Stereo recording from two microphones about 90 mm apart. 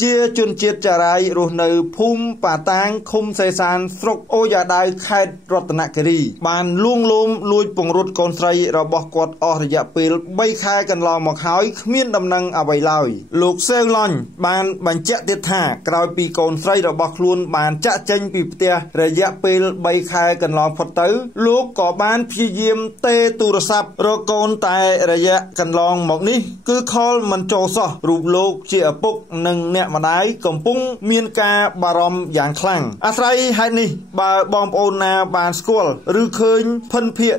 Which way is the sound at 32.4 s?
50° left (ahead or behind).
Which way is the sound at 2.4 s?
35° left (ahead or behind).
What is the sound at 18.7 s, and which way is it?
Speech, 35° left (ahead or behind).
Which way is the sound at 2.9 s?
25° left (ahead or behind).